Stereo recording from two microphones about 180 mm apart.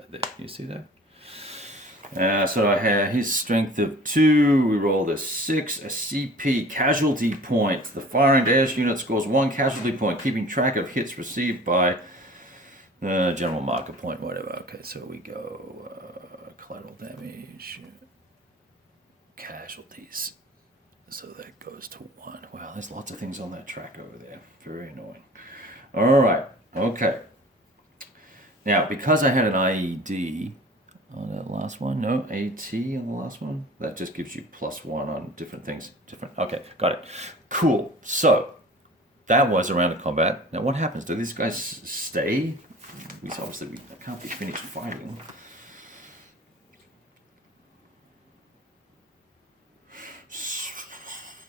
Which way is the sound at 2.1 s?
50° right (ahead or behind).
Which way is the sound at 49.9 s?
45° right (ahead or behind).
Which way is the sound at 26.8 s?
50° right (ahead or behind).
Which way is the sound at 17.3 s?
55° right (ahead or behind).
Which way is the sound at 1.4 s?
35° right (ahead or behind).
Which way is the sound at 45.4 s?
45° right (ahead or behind).